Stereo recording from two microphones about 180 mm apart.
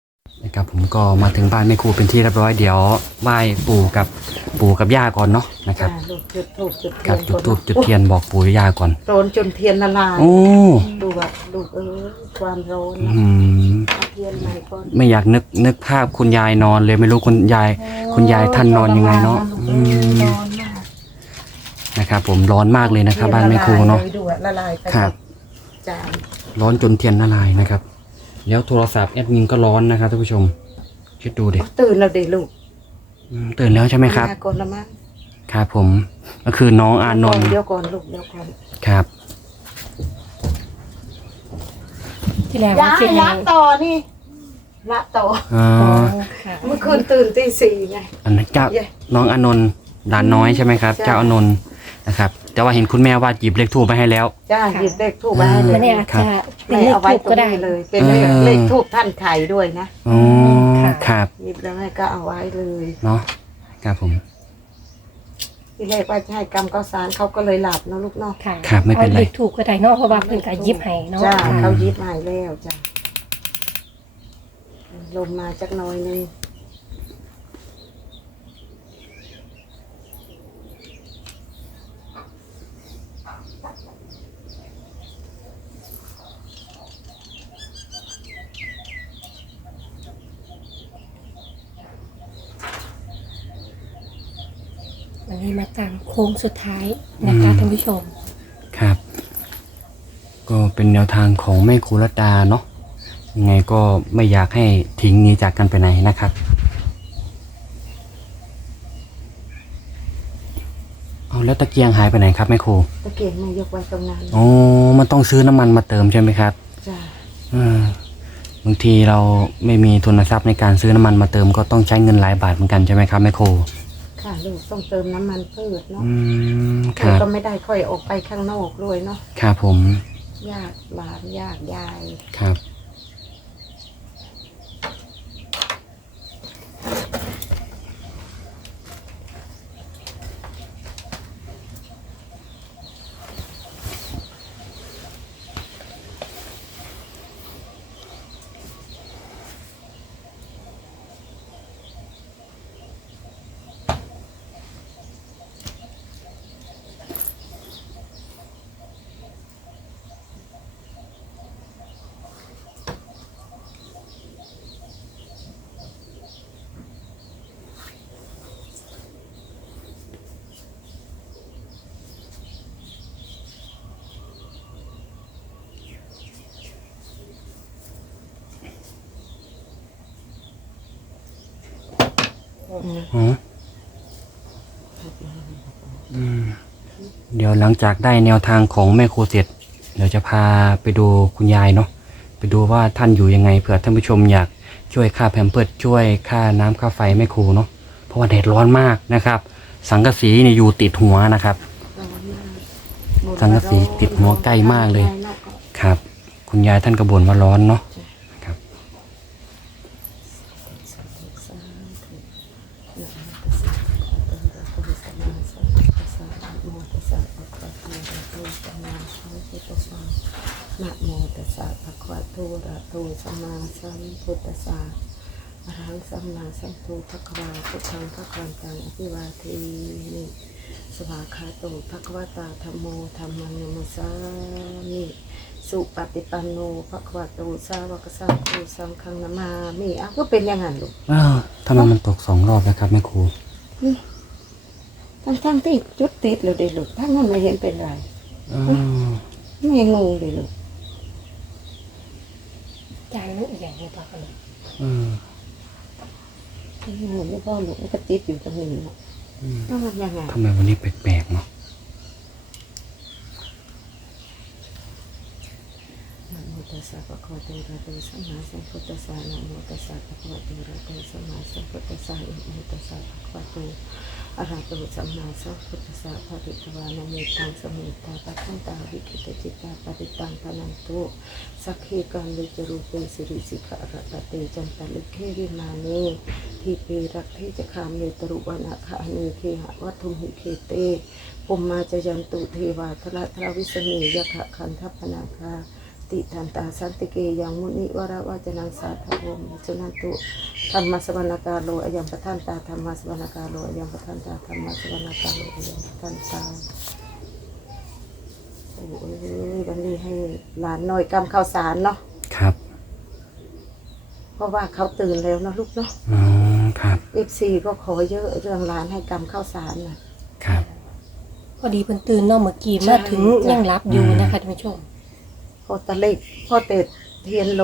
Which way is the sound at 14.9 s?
10° left (ahead or behind).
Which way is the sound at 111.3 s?
30° left (ahead or behind).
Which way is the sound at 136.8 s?
15° right (ahead or behind).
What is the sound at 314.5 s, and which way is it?
Speech, 5° right (ahead or behind).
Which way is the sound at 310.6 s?
Centre (ahead or behind).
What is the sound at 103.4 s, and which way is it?
Speech, 10° left (ahead or behind).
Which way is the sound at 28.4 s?
30° left (ahead or behind).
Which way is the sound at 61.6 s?
Centre (ahead or behind).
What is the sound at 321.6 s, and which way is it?
A woman's voice, 35° right (ahead or behind).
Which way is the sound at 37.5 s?
5° right (ahead or behind).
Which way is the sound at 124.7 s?
10° left (ahead or behind).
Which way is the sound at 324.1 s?
35° right (ahead or behind).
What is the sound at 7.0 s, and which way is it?
Speech, 20° left (ahead or behind).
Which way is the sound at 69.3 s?
40° right (ahead or behind).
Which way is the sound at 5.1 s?
20° left (ahead or behind).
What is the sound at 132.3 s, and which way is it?
Speech, 25° left (ahead or behind).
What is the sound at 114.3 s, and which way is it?
Speech, 20° left (ahead or behind).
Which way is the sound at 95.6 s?
40° right (ahead or behind).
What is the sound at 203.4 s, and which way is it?
Speech, 15° left (ahead or behind).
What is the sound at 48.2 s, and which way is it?
Speech, 10° left (ahead or behind).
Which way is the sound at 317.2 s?
Centre (ahead or behind).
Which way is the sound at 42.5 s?
35° right (ahead or behind).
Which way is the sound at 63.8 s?
5° left (ahead or behind).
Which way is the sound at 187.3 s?
15° left (ahead or behind).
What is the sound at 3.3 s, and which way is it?
Speech, 5° left (ahead or behind).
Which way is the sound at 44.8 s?
5° right (ahead or behind).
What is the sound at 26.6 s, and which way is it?
Speech, 20° left (ahead or behind).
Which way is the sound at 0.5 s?
20° left (ahead or behind).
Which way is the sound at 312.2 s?
15° left (ahead or behind).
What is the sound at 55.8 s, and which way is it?
Speech, 40° right (ahead or behind).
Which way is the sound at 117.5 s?
5° left (ahead or behind).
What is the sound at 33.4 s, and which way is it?
Speech, centre (ahead or behind).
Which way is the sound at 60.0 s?
10° left (ahead or behind).